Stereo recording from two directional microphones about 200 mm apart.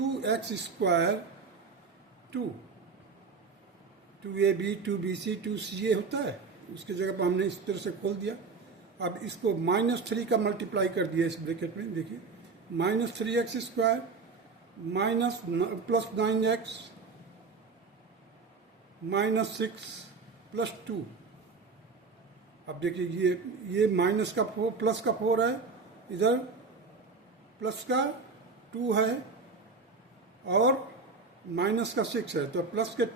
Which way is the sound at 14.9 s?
60° right (ahead or behind).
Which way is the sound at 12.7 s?
60° right (ahead or behind).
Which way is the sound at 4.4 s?
60° right (ahead or behind).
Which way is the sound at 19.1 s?
60° right (ahead or behind).